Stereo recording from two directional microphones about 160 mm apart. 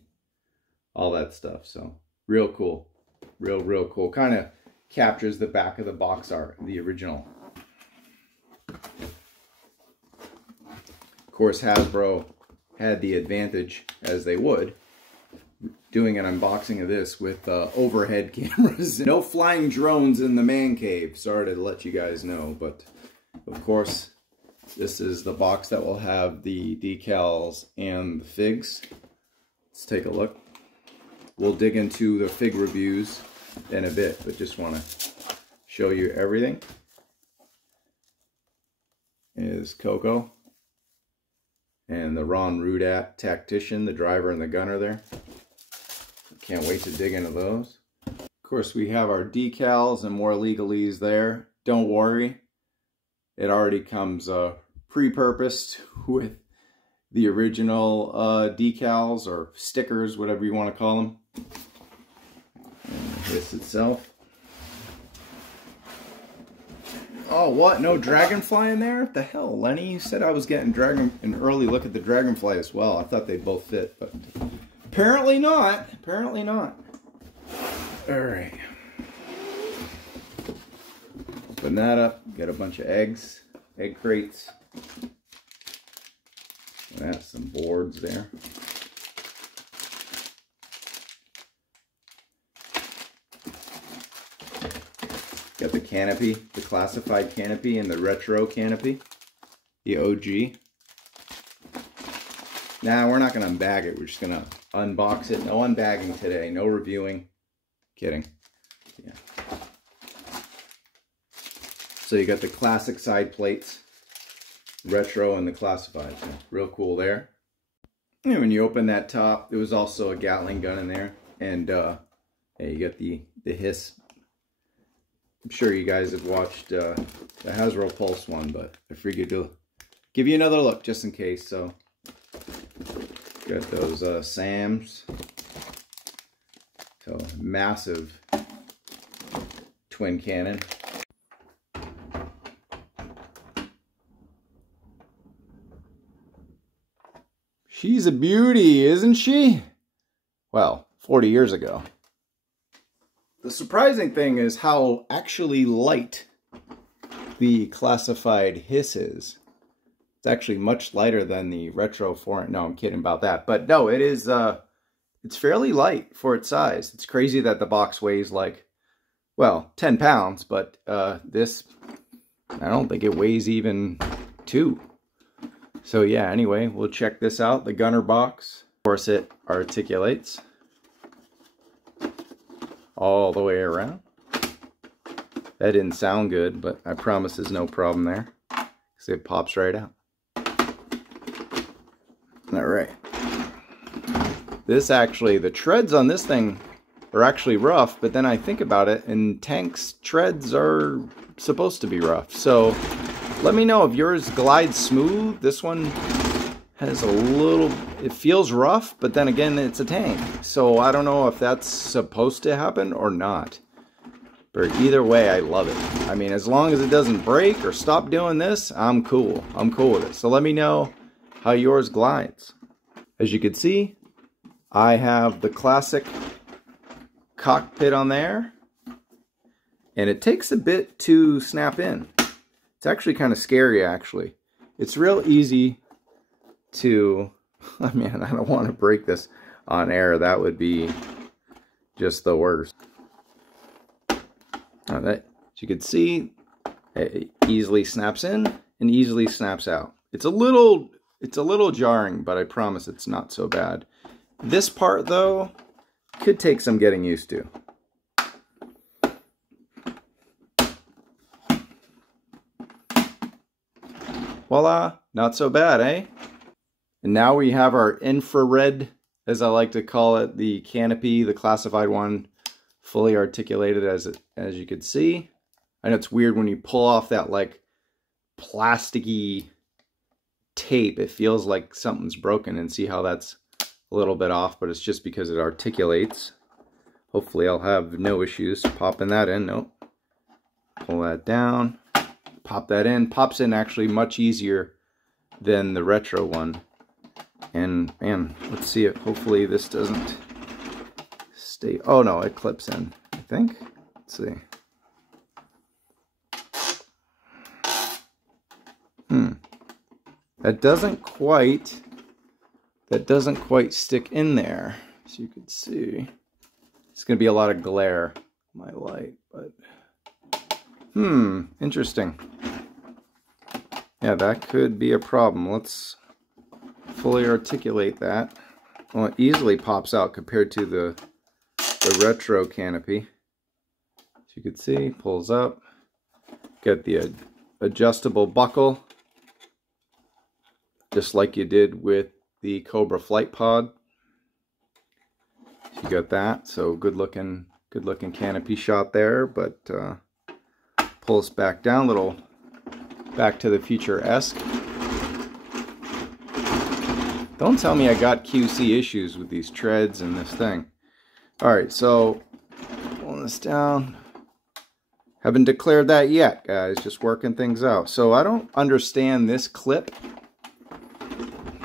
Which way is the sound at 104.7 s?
90° left.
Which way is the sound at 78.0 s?
90° left.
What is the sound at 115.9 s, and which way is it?
Speech, 80° left.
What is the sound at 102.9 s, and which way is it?
Speech, 90° left.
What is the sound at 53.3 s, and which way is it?
Speech, 35° left (ahead or behind).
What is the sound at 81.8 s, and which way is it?
Speech, 90° left.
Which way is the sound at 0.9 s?
85° left.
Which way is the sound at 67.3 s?
85° left.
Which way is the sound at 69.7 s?
65° left (ahead or behind).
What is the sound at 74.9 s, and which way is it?
Speech, 45° left (ahead or behind).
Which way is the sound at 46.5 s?
90° left.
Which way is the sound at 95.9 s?
85° left.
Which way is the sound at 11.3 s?
80° left.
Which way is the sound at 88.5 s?
20° left (ahead or behind).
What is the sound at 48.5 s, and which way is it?
Speech, 60° left (ahead or behind).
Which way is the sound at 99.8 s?
55° left (ahead or behind).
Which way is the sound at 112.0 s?
90° left.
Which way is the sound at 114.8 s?
85° left.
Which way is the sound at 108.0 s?
60° left (ahead or behind).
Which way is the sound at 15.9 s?
90° left.